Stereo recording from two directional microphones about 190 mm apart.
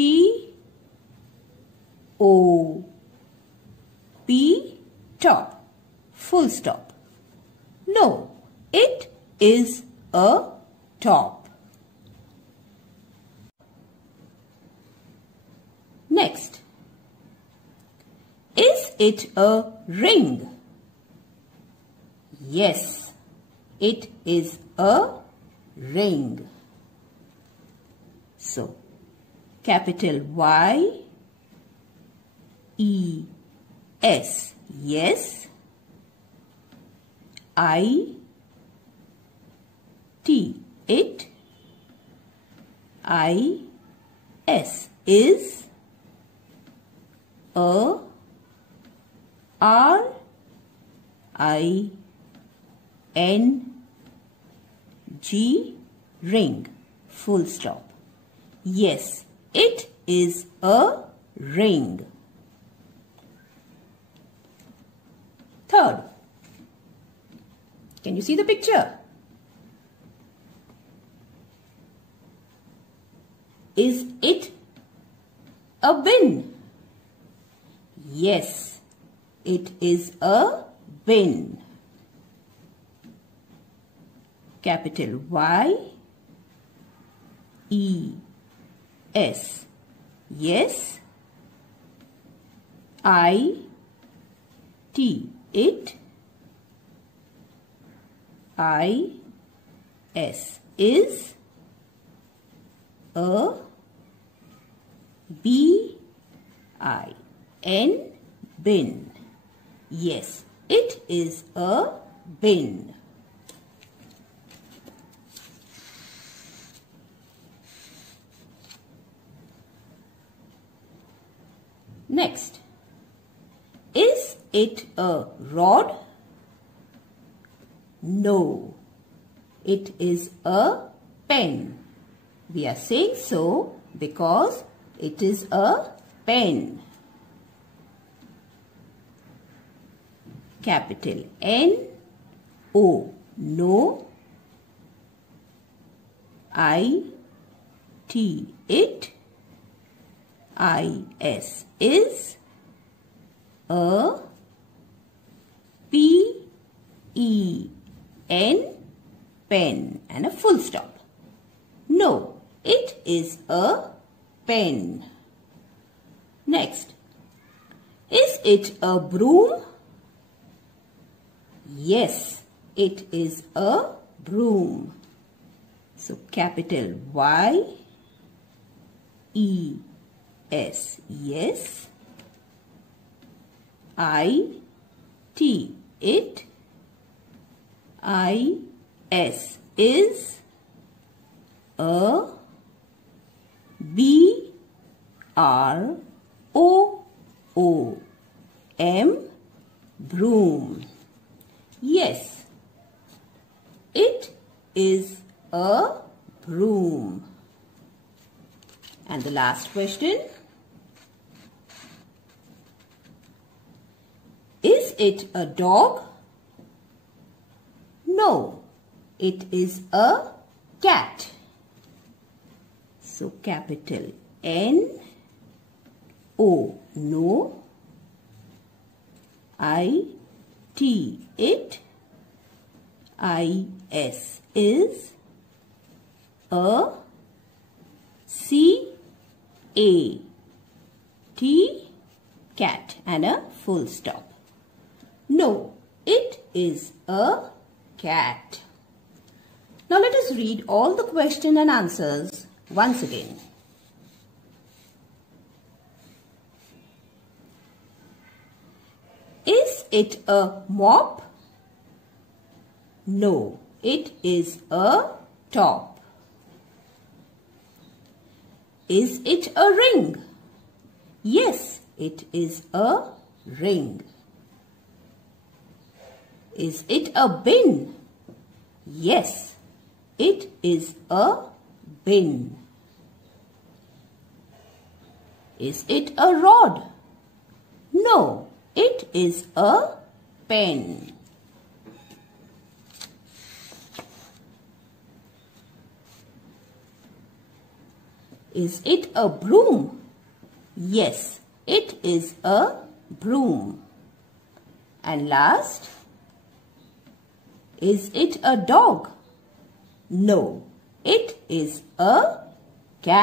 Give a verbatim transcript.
P O P top. Full stop. No, it is a top. Next. Is it a ring? Yes, it is a ring. So, capital Y E S, yes. I T, it. I S, is. A R I N G, ring. Full stop. Yes, it is a ring. Third, can you see the picture? Is it a bin? Yes, it is a bin. Capital Y E S, yes. I T, it. I S, is. A B I N, bin. Yes, it is a bin. Next, is it a rod? No, it is a pen. We are saying so because it is a pen. Capital N O, no. I T, it. I S, is. A P E N, pen, and a full stop. No, it is a pen. Next, is it a broom? Yes, it is a broom. So capital Y E S. Yes. I T. It. I S. Is. A. B. R. O. O. M. Broom. Yes, it is a broom. And the last question. Is it a dog? No, it is a cat. So capital N O. No. I T. It. I S. Is. A. C. A. T. Cat. And a full stop. No, it is a cat. Now let us read all the question and answers once again. Is it a mop? No, it is a top. Is it a ring? Yes, it is a ring. Is it a bin? Yes, it is a bin. Is it a rod? No, it is a pen. Is it a broom? Yes, it is a broom. And last, is it a dog? No, it is a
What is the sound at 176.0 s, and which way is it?
Speech, 40° left (ahead or behind).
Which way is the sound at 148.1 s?
45° left (ahead or behind).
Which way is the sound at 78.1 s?
30° left (ahead or behind).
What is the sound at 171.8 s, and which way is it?
A woman's voice, 25° left (ahead or behind).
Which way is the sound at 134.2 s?
25° left (ahead or behind).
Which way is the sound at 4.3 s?
45° left (ahead or behind).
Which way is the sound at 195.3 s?
40° left (ahead or behind).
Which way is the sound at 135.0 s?
25° left (ahead or behind).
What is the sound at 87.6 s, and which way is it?
A woman's voice, 40° left (ahead or behind).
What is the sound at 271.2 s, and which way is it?
Speech, 25° left (ahead or behind).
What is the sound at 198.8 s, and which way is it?
A woman's voice, 35° left (ahead or behind).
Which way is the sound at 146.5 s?
45° left (ahead or behind).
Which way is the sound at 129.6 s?
25° left (ahead or behind).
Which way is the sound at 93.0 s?
40° left (ahead or behind).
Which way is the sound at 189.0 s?
45° left (ahead or behind).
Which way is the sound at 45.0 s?
40° left (ahead or behind).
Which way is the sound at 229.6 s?
40° left (ahead or behind).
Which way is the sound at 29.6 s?
40° left (ahead or behind).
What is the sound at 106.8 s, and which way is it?
A woman's voice, 35° left (ahead or behind).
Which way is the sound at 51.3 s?
40° left (ahead or behind).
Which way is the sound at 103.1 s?
40° left (ahead or behind).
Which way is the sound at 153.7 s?
45° left (ahead or behind).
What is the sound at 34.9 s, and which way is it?
A woman's voice, 40° left (ahead or behind).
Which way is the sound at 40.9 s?
45° left (ahead or behind).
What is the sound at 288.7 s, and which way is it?
A woman's voice, 25° left (ahead or behind).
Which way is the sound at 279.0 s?
25° left (ahead or behind).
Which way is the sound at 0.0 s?
45° left (ahead or behind).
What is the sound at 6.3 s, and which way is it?
A woman's voice, 45° left (ahead or behind).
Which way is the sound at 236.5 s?
40° left (ahead or behind).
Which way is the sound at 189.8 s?
40° left (ahead or behind).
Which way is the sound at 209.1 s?
25° left (ahead or behind).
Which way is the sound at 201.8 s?
25° left (ahead or behind).